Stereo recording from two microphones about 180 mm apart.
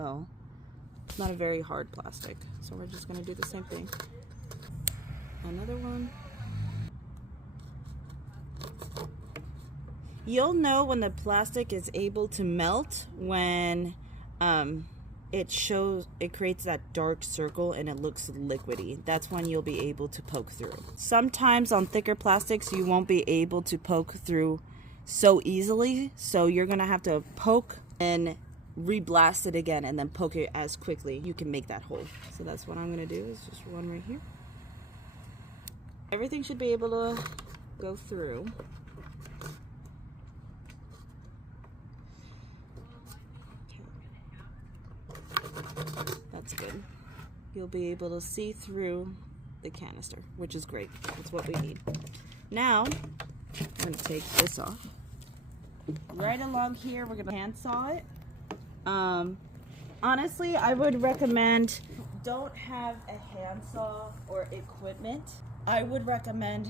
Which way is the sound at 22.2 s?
40° right (ahead or behind).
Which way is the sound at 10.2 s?
45° right (ahead or behind).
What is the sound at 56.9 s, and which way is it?
Speech, 20° right (ahead or behind).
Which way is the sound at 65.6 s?
40° right (ahead or behind).